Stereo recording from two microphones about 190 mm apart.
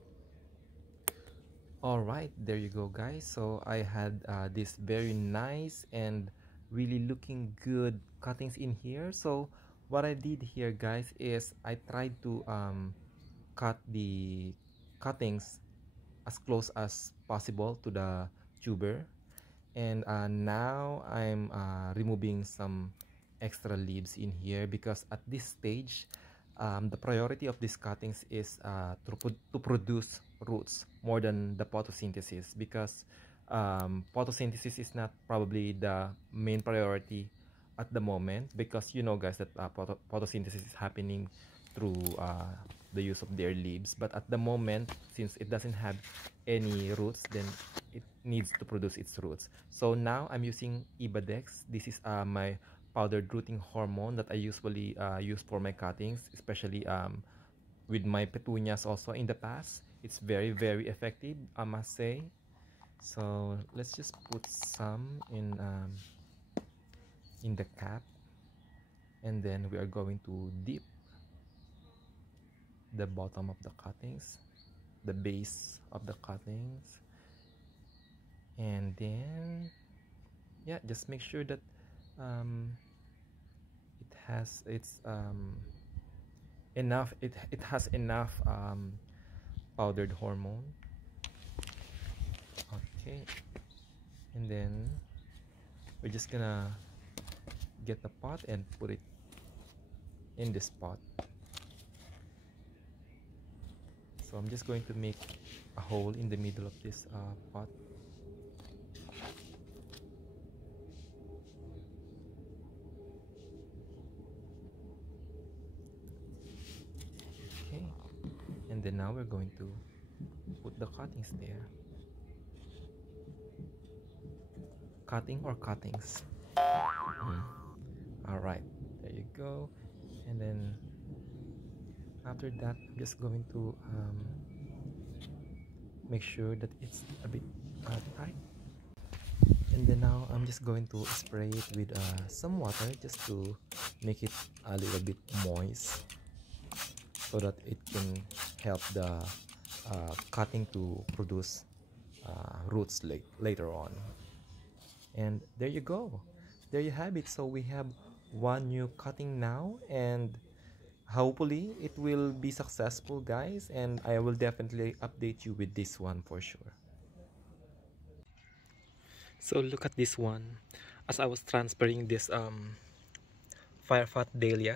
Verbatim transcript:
Alright, there you go guys. So I had uh, this very nice and really looking good cuttings in here. So what I did here guys is I tried to um, cut the cuttings as close as possible to the tuber, and uh, now I'm uh, removing some extra leaves in here because at this stage um, the priority of these cuttings is uh, to, to produce roots more than the photosynthesis, because um, photosynthesis is not probably the main priority at the moment, because you know guys that uh, photo photosynthesis is happening through uh, the use of their leaves. But at the moment, since it doesn't have any roots, then it needs to produce its roots. So now I'm using Ibadex. This is uh, my powdered rooting hormone that I usually uh, use for my cuttings, especially um, with my petunias also in the past. It's very very effective, I must say. So let's just put some in um, in the cap, and then we are going to dip the bottom of the cuttings, the base of the cuttings, and then yeah, just make sure that um, it has its um, enough it, it has enough um, powdered hormone. Okay, and then we're just gonna get the pot and put it in this pot. So I'm just going to make a hole in the middle of this uh, pot. Okay, and then now we're going to put the cuttings there. Cutting or cuttings? Mm. Alright, there you go. And then after that, I'm just going to um, make sure that it's a bit uh, tight. And then now I'm just going to spray it with uh, some water just to make it a little bit moist, so that it can help the uh, cutting to produce uh, roots late, later on. And there you go. There you have it. So we have one new cutting now, and hopefully it will be successful guys, and I will definitely update you with this one for sure. So look at this one. As I was transferring this um, Fire Fat Dahlia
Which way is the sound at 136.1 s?
10° right (ahead or behind).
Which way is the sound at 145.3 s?
Centre (ahead or behind).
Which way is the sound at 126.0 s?
5° left (ahead or behind).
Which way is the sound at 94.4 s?
10° right (ahead or behind).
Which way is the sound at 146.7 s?
Centre (ahead or behind).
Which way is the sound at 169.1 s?
5° right (ahead or behind).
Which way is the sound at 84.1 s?
10° right (ahead or behind).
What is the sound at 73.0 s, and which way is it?
Speech, 10° right (ahead or behind).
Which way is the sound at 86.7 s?
10° right (ahead or behind).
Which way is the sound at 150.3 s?
15° right (ahead or behind).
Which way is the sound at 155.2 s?
15° right (ahead or behind).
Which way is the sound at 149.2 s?
5° left (ahead or behind).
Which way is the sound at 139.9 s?
15° right (ahead or behind).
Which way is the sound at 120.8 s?
10° right (ahead or behind).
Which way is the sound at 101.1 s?
Centre (ahead or behind).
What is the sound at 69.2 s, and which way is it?
Speech, 10° right (ahead or behind).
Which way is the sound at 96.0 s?
10° right (ahead or behind).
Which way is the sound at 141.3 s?
15° right (ahead or behind).